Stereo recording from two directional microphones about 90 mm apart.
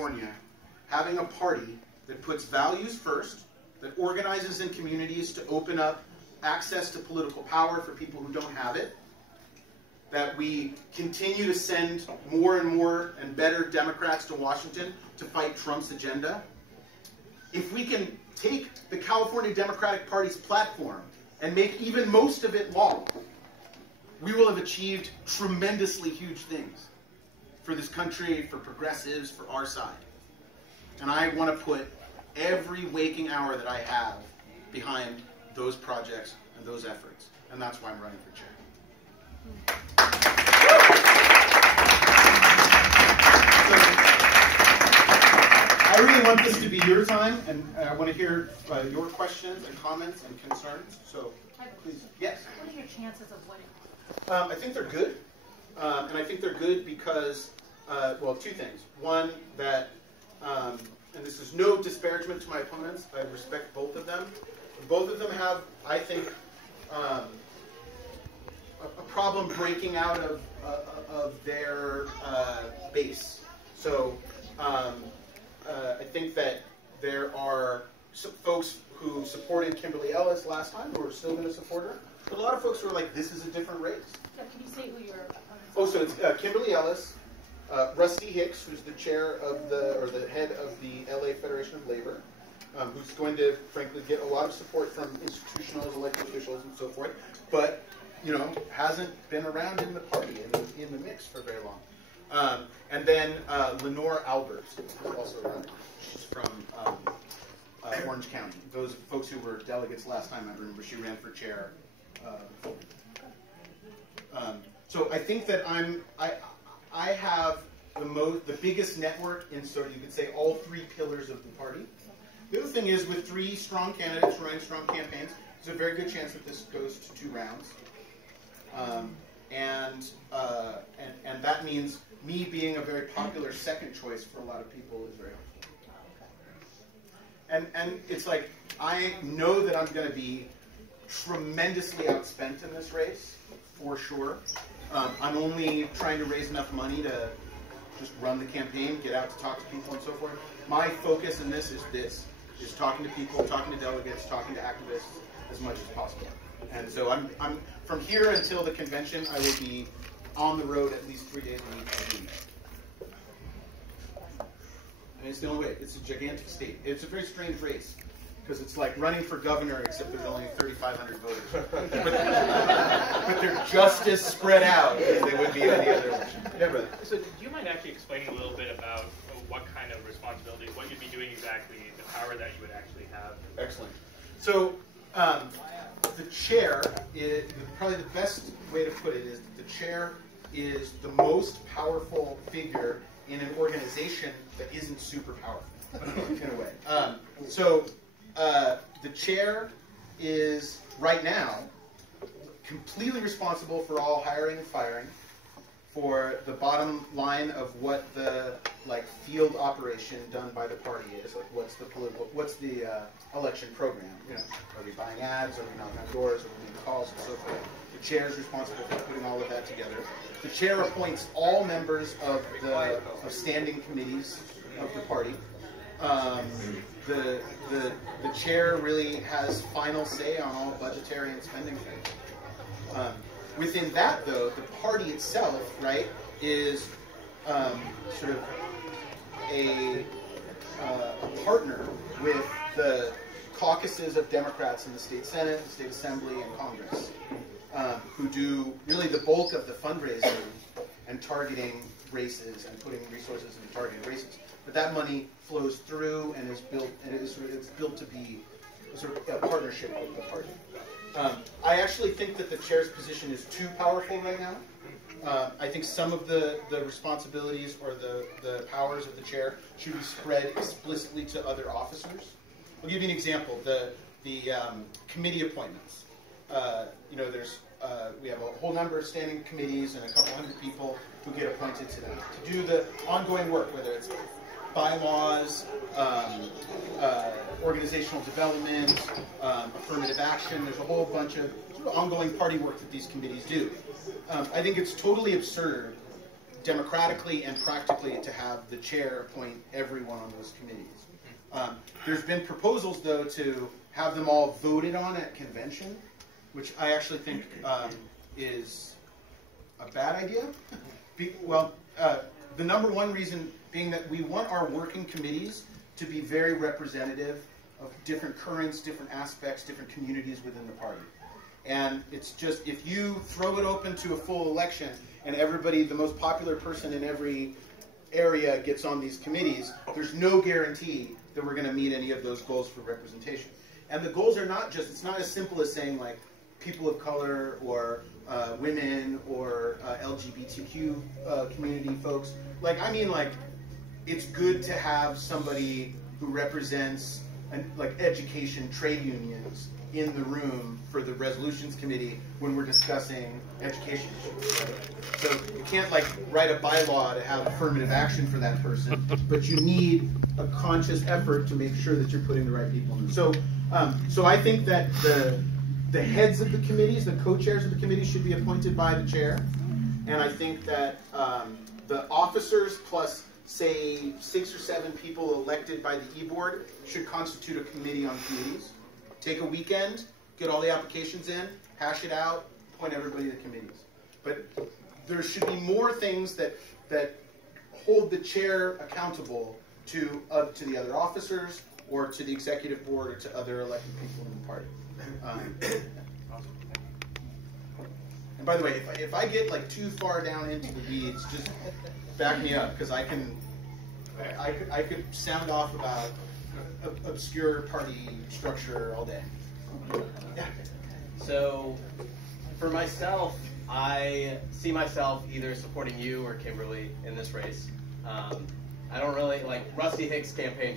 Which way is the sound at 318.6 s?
40° left (ahead or behind).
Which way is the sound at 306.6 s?
35° left (ahead or behind).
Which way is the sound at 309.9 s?
35° left (ahead or behind).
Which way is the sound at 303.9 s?
45° left (ahead or behind).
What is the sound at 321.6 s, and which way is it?
Speech, 40° left (ahead or behind).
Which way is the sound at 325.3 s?
40° left (ahead or behind).